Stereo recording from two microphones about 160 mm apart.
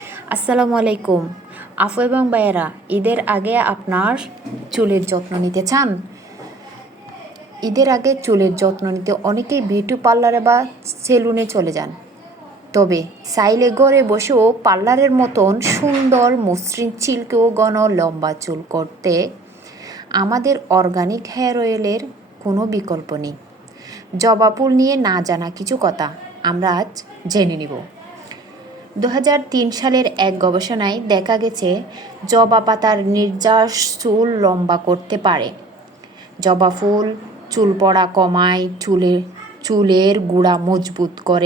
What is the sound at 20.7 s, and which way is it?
A woman's voice, 20° right (ahead or behind).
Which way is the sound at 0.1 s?
10° right (ahead or behind).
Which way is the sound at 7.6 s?
20° right (ahead or behind).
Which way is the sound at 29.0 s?
25° right (ahead or behind).